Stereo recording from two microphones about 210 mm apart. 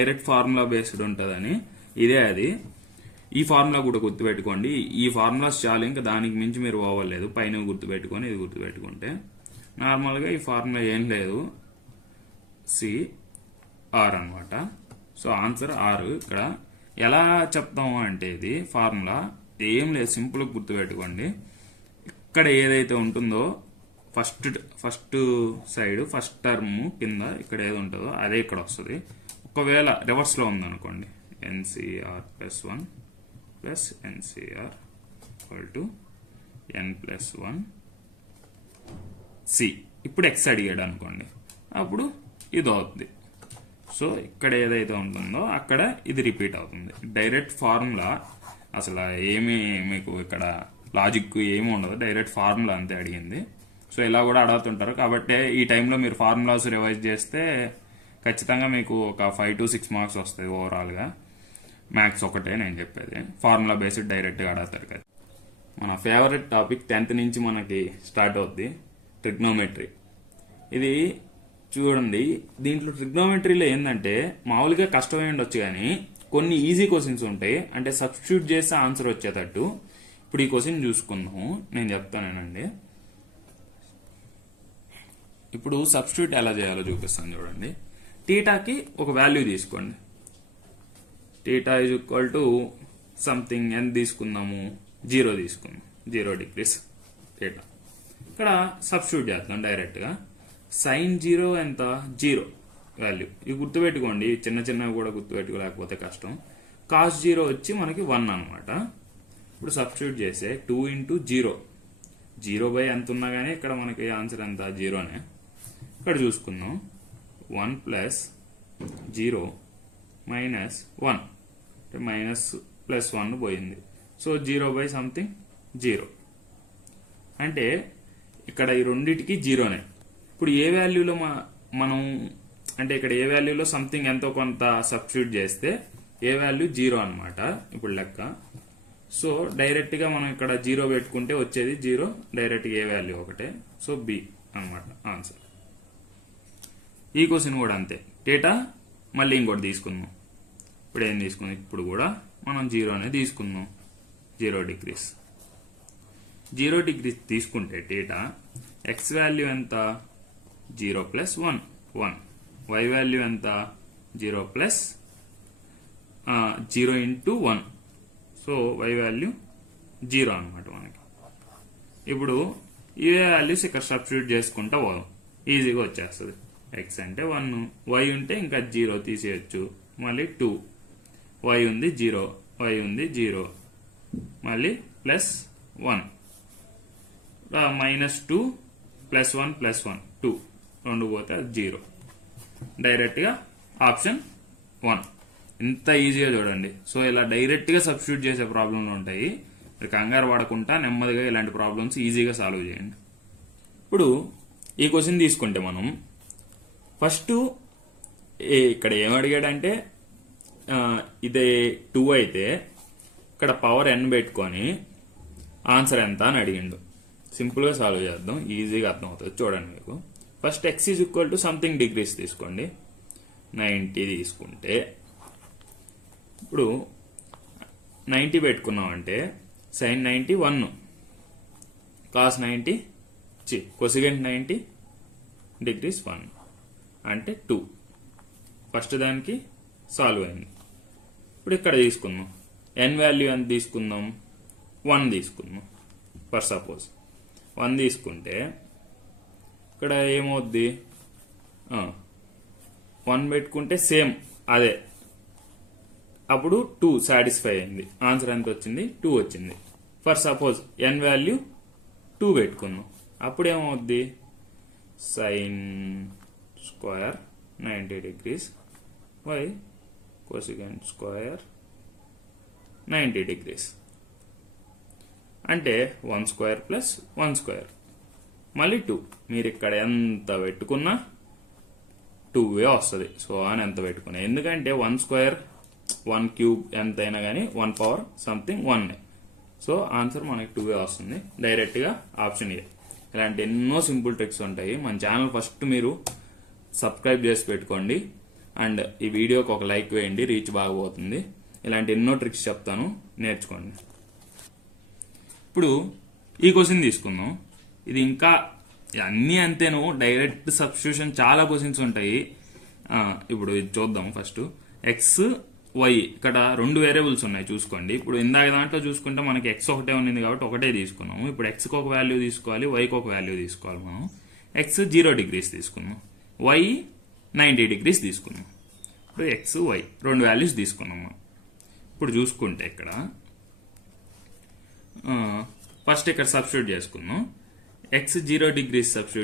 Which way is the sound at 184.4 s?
45° left (ahead or behind).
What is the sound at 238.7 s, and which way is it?
Speech, 40° left (ahead or behind).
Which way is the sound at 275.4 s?
40° left (ahead or behind).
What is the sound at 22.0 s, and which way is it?
Tick-tock, 50° left (ahead or behind).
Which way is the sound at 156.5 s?
50° left (ahead or behind).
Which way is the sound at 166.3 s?
45° left (ahead or behind).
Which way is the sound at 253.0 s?
40° left (ahead or behind).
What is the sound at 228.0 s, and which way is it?
Speech, 45° left (ahead or behind).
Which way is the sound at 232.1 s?
40° left (ahead or behind).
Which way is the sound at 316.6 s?
60° left (ahead or behind).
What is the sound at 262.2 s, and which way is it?
Speech, 40° left (ahead or behind).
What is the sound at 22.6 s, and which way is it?
Speech, 50° left (ahead or behind).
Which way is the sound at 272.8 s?
40° left (ahead or behind).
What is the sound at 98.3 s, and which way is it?
Speech, 50° left (ahead or behind).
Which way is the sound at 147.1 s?
45° left (ahead or behind).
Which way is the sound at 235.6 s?
40° left (ahead or behind).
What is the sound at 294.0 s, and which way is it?
Speech, 40° left (ahead or behind).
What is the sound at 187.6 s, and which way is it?
Speech, 45° left (ahead or behind).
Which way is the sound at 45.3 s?
45° left (ahead or behind).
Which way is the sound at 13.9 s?
50° left (ahead or behind).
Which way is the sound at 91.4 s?
45° left (ahead or behind).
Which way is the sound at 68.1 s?
40° left (ahead or behind).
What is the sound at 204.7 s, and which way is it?
Speech, 45° left (ahead or behind).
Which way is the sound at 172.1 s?
45° left (ahead or behind).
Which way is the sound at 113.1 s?
45° left (ahead or behind).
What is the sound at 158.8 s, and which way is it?
Speech, 50° left (ahead or behind).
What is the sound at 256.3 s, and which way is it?
Speech, 40° left (ahead or behind).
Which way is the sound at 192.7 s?
50° left (ahead or behind).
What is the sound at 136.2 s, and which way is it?
Speech, 50° left (ahead or behind).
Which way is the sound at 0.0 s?
50° left (ahead or behind).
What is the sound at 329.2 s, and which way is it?
Speech, 55° left (ahead or behind).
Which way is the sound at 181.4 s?
45° left (ahead or behind).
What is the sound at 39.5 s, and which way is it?
Speech, 45° left (ahead or behind).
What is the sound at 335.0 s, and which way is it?
Speech, 55° left (ahead or behind).